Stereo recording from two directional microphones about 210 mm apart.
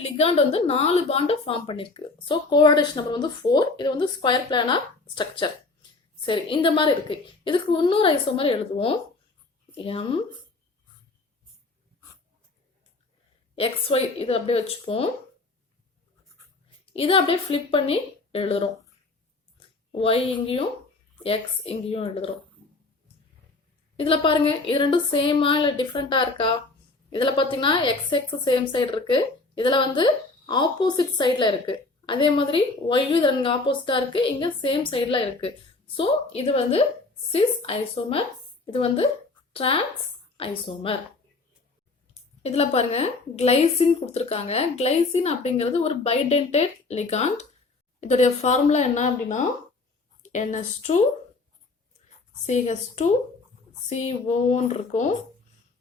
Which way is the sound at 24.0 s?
25° left (ahead or behind).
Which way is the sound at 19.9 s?
25° left (ahead or behind).